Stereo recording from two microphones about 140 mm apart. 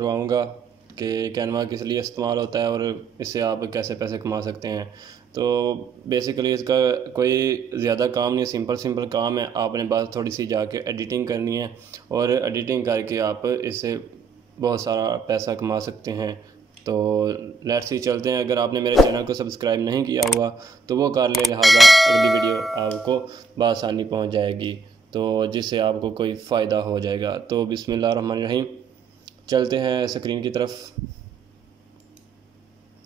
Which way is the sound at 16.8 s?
25° right (ahead or behind).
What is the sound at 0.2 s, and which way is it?
Speech, 25° right (ahead or behind).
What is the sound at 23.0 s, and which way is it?
Speech, 30° right (ahead or behind).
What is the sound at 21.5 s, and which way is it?
Speech, centre (ahead or behind).